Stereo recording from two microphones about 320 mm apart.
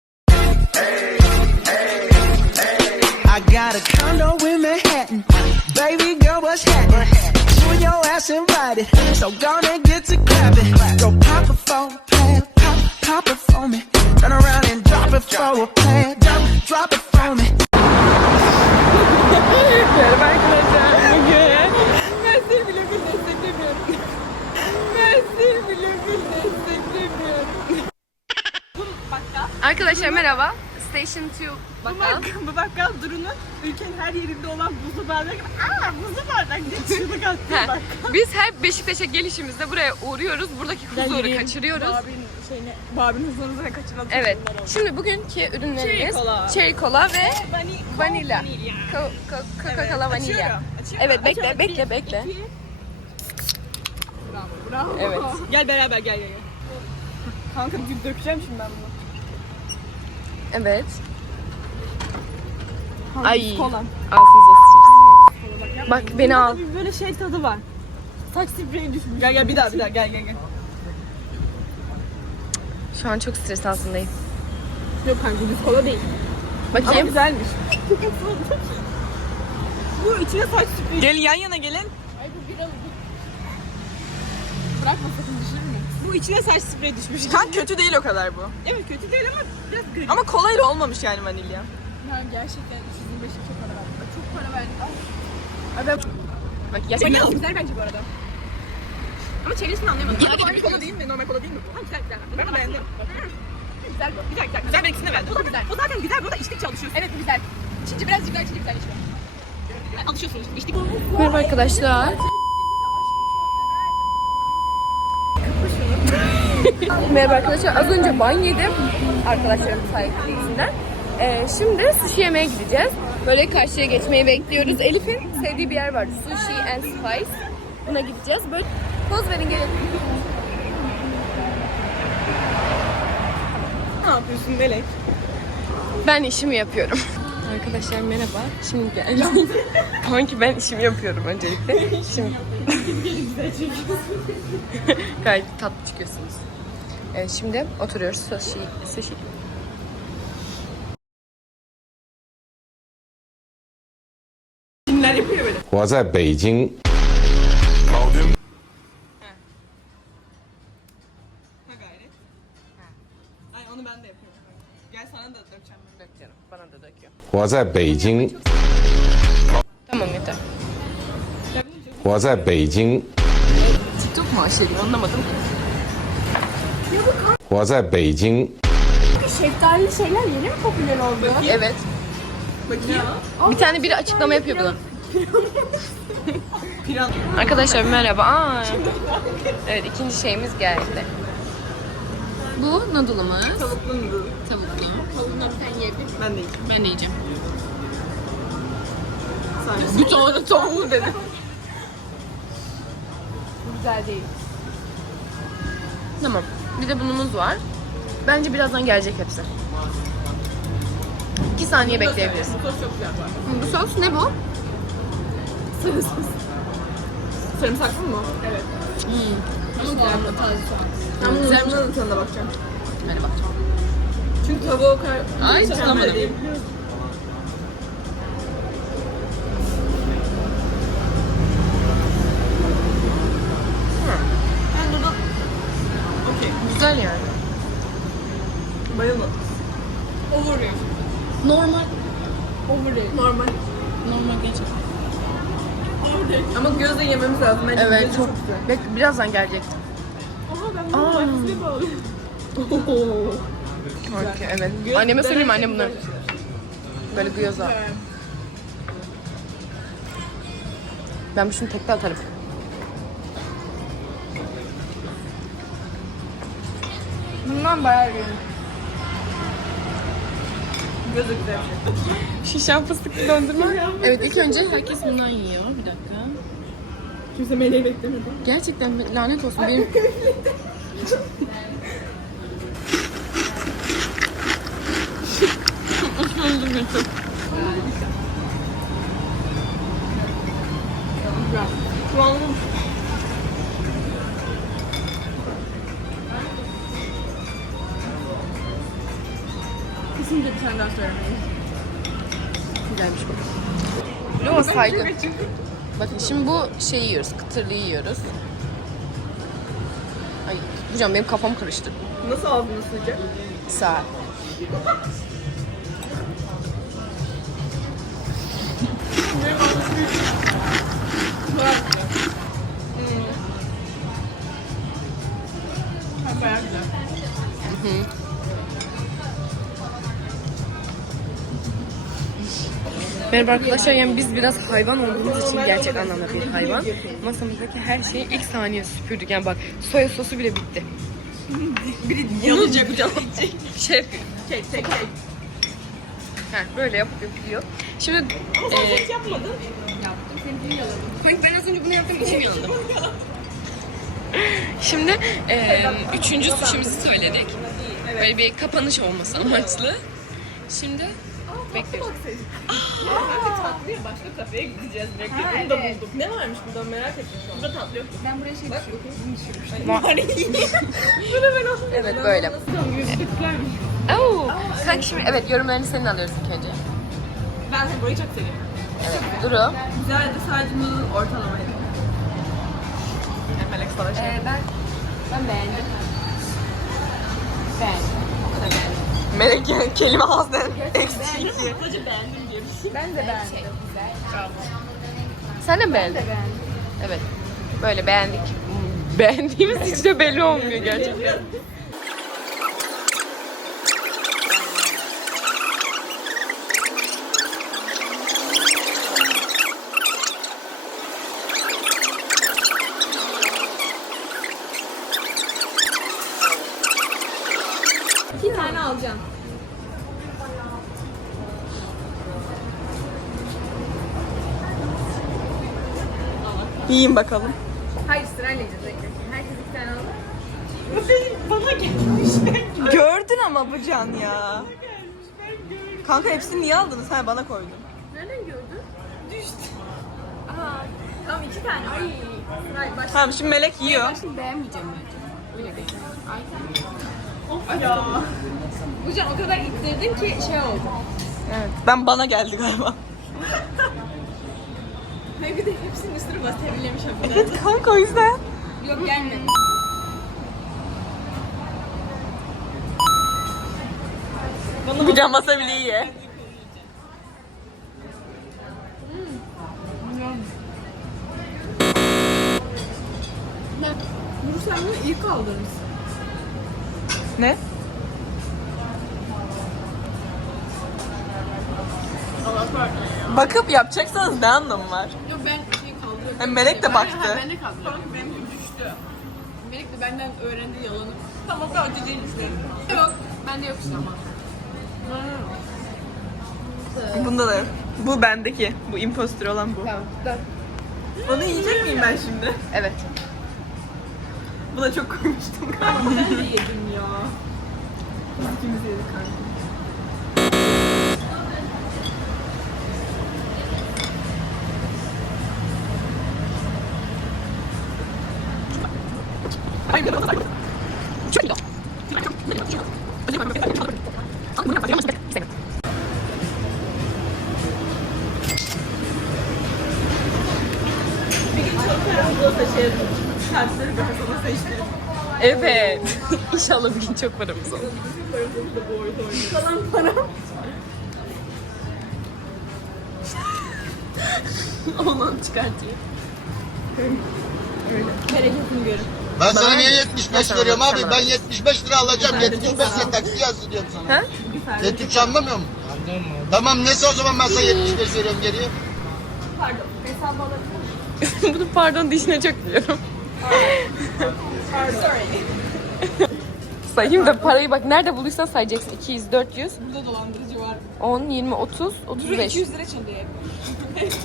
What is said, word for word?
I got a condo in Manhattan, baby girl, what's happening? You and your ass invited, so gonna get to clapping. Go pop it for a plan, pop, pop it for me. Turn around and drop it for a plan, drop, drop it for me. Merhaba arkadaşlar, bugün Mersin vlogu desteklemiyorum. Mersin vlogu desteklemiyorum. Bu bakkal. Arkadaşlar merhaba. Station iki bakkal. Bu bakkal Duru'nun ülkenin her yerinde olan buzlu bardak. Aaa buzlu bardak diye çığlık attığı bakkal. Biz hep Beşiktaş'a gelişimizde buraya uğruyoruz. Buradaki huzuru kaçırıyoruz. Babin şeyini, Babin huzurunu kaçıralım. Evet. Şimdi bugünkü ürünlerimiz cherry cola ve vanilya. Coca-Cola vanilya. Evet bekle bekle bekle. Bravo bravo. Evet. Gel beraber gel gel. Kanka dökeceğim şimdi ben bunu. Evet. Ay. Ağzınıza sıçıyorsun. Bak beni al. Böyle şey tadı var. Saç spreyi düşmüş. Gel gel bir daha bir daha gel gel gel. Şu an çok stres altındayım. Yok kanka düz kola değil. Bakayım. Ama güzelmiş. Bu içine saç spreyi. Gelin yan yana gelin. Ay bu biralı. Bırakma sakın düşürme. Bu içine saç spreyi düşmüş. Kanka kötü değil o kadar bu. Evet kötü değil ama biraz garip. Ama kolayla olmamış yani vanilya. Yani gerçekten üç yüz yirmi beşe çok para verdim. Çok para verdim. Adam. Bak gerçekten güzel bence bu arada. Ama çevirisini anlayamadım. Ya bu aynı kola değil mi? Normal kola değil mi bu? Ha güzel güzel. Ben de beğendim. Güzel bu. Güzel güzel. Güzel ben ikisini de beğendim. Bu da güzel. Bu zaten güzel. Bu da içtikçe alışıyorsun. Evet bu güzel. İçince birazcık daha içince güzelleşiyor. Alışıyorsunuz. İçtik. Merhaba arkadaşlar. Merhaba arkadaşlar. Az önce ban yedim. Arkadaşlarım sayesinde. Ee, şimdi sushi yemeye gideceğiz. Böyle karşıya geçmeyi bekliyoruz. Elif'in sevdiği bir yer var. Sushi and Spice. Buna gideceğiz. Böyle poz verin gelin. Ne yapıyorsun Melek? Ben işimi yapıyorum. Arkadaşlar merhaba. Şimdi geldim. Sanki ben işimi yapıyorum öncelikle. Şimdi gayet tatlı çıkıyorsunuz. Evet, şimdi oturuyoruz. Sushi. Sushi. Kimler yapıyor böyle? 我在北京。Ha gayret. Ay onu ben de yapıyorum. Gel sana da dökeceğim. Dök canım. Bana da döküyor. 我在北京。Tamam yeter. 我在北京。TikTok mu aşırı anlamadım. 我在北京。Şeftali şeyler yeni mi popüler oldu? Evet. Bakayım. Bir tane biri açıklama yapıyor buna. Arkadaşlar merhaba. Aa. Evet ikinci şeyimiz geldi. Bu noodle'ımız. Tavuklu noodle. Tavuklu. Tavuklu sen yedin. Ben de yiyeceğim. Ben de yiyeceğim. Bir tane tavuğu dedim. Güzel değil. Tamam. Bir de bunumuz var. Bence birazdan gelecek hepsi. İki saniye bekleyebilirsin. Bu sos çok güzel var. Bu sos ne bu? Sarı sos. Sarımsaklı mı? Evet. Hmm. Ama güzel. Taze soğan. Ben bunun yanına tadına bakacağım. Hadi bakacağım. Çünkü tavuğu o kadar... Ay tutamadım. Güzel yani. Bayılmadım. Overrated. Normal. Overrated. Normal. Normal gerçekten. Overrated. Ama gözle yememiz lazım. Bence evet çok güzel. Bek birazdan gelecek. Aha ben bunu aynısını bağlıyorum. Okey evet. Göz, anneme söyleyeyim annem bunları. Böyle gyoza. Ben şunu tekte atarım. Bundan bayağı iyi. Gözü güzel bir şey. Şişen fıstıklı dondurma. Evet ilk önce herkes bundan yiyor. Bir dakika. Kimse meleği beklemedi. Gerçekten lanet olsun benim. Öldüm yeter. Şu an Kesin bir tane daha söylemeyiz. Güzelmiş bu. Biliyor musun saygı? Bakın şimdi bu şeyi yiyoruz, kıtırlığı yiyoruz. Ay hocam benim kafam karıştı. Nasıl ağzını sıcak? Sağ. Merhaba arkadaşlar, yani biz biraz hayvan olduğumuz için gerçek anlamda bir hayvan. Masamızdaki her şeyi ilk saniye süpürdük. Yani bak soya sosu bile bitti. Biri yanacak hocam. Şey yapıyor. Tek tek tek. Ha böyle yapıp yapıyor. Şimdi ama sen e... hiç yapmadın. Yaptım. Seninkini yaladım. Hani ben az önce bunu yaptım, içim yandı. Şimdi e, üçüncü suşimizi söyledik. Böyle bir kapanış olması amaçlı. Şimdi bekliyoruz. Tatlıya başka kafeye gideceğiz. Bekle. Bunu da bulduk. Ne varmış burada merak ettim şu an. Burada tatlı yok. Ben buraya şey düşürmüştüm. Var. Bunu ben aslında. Evet böyle. Oo. Kanka şimdi evet yorumlarını senin alıyoruz ilk önce. Ben burayı çok seviyorum. Evet. Duru. Güzeldi, sadece bunun ortalamaydı. Melek sana şey. Ee, ben ben beğendim. Beğendim. O kadar beğendim. Melek yani kelime ağzından eksik. Sadece beğendim diye bir şey. Ben de beğendim. Şey, güzel. Bravo. Sen de mi beğendin? Ben de beğendim. Evet. Böyle beğendik. Beğendiğimiz hiç de belli olmuyor gerçekten. İki tane alacağım. Yiyin bakalım. Hayır sırayla yiyeceğiz. Herkes iki tane alır. Bu benim bana gelmiş. Gördün ama bu can ya. Kanka hepsini niye aldınız? Ha bana koydun. Nereden gördün? Düştü. Aha. Tamam iki tane. Ay. Sırayla başla. Tamam şimdi Melek yiyor. Şimdi beğenmeyeceğim bence. Öyle değil. Ay. Of ya. Bu can o kadar ittirdin ki şey oldu. Evet. Ben bana geldi galiba. Hayır bir de hepsinin üstünü bastırabilirmiş abi. Evet kanka o yüzden. Yok gelmedi. Bir can masa bile iyi. Bunu sen bunu iyi kaldırırsın. Ne? Bakıp yapacaksanız ne anlamı var? Yok ben şey kaldırıyorum. Yani Melek de baktı. Ben, ben de kaldırıyorum. Benim düştü. Melek de benden öğrendi yalanı. Tamam sadece değil düşünüyorum. Yok. Bende yok işte ama. Bunda da yok. Bu bendeki. Bu imposter olan bu. Tamam. Tamam. Onu yiyecek miyim ben şimdi? Evet. Buna çok koymuştum galiba. Ben de yedim ya. İkimiz yedik kanka. Ay bir de nasıl çok iyi. Evet. İnşallah bir gün çok paramız olur. Kalan param. Onu çıkartayım. Öyle. Hareketini görün. Ben sana niye yetmiş beş veriyorum abi? Ben yetmiş beş lira alacağım. yetmiş beş lira taksi yazdı diyorum sana. Ha? yetmiş anlamıyor musun? Anlamıyorum. Tamam neyse o zaman ben sana yetmiş beş veriyorum geriye. Pardon. Hesabı alabilir miyim? Bunu pardon dişine çok biliyorum. Pardon. Sorry. Sayayım da parayı bak nerede bulursan sayacaksın. iki yüz, dört yüz. Burada dolandırıcı var. on, yirmi, otuz, otuz beş. iki yüz lira çalıyor.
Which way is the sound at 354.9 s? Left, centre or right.
Centre.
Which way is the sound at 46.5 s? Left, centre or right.
Centre.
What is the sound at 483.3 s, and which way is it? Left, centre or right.
Speech, centre.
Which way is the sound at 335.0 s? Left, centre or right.
Centre.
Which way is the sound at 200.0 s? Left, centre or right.
Centre.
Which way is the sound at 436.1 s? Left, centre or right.
Left.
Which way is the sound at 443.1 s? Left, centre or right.
Centre.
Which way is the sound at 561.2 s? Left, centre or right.
Centre.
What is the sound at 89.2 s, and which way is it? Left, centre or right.
Speech, right.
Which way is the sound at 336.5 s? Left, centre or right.
Centre.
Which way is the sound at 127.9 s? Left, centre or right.
Left.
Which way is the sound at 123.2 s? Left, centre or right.
Left.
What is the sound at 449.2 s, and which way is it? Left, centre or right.
A woman's voice, left.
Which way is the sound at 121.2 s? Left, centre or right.
Centre.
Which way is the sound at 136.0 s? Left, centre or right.
Centre.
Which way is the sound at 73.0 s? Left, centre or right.
Centre.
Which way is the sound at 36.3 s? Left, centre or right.
Centre.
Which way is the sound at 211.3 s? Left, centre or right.
Centre.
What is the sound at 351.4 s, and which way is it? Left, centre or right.
Speech, right.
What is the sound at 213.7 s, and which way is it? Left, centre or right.
A woman's voice, centre.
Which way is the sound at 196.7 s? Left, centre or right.
Centre.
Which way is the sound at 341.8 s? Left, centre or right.
Right.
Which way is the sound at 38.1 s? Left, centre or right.
Centre.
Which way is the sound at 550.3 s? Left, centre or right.
Centre.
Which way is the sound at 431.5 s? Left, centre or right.
Left.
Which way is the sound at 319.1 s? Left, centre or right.
Centre.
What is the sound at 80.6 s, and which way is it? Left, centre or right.
A woman's voice, left.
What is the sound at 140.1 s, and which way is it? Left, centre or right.
Speech, centre.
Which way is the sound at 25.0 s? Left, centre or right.
Left.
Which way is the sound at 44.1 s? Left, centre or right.
Centre.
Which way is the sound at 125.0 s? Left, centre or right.
Centre.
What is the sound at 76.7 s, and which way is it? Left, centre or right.
Speech, centre.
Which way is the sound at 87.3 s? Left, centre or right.
Centre.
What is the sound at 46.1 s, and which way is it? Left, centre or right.
A woman's voice, left.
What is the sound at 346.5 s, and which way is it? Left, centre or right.
Speech, centre.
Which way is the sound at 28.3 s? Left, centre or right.
Centre.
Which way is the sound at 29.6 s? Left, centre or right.
Centre.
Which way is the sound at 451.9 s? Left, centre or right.
Centre.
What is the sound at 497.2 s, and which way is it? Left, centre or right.
Speech, centre.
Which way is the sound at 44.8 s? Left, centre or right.
Centre.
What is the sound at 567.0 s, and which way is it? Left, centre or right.
A woman's voice, centre.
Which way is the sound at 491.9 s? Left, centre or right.
Left.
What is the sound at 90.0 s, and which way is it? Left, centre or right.
Speech, centre.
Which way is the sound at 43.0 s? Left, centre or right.
Left.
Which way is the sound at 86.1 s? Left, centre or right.
Right.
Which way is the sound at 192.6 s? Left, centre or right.
Centre.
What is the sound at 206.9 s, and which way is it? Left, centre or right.
A woman's voice, centre.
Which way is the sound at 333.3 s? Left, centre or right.
Centre.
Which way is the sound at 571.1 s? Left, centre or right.
Centre.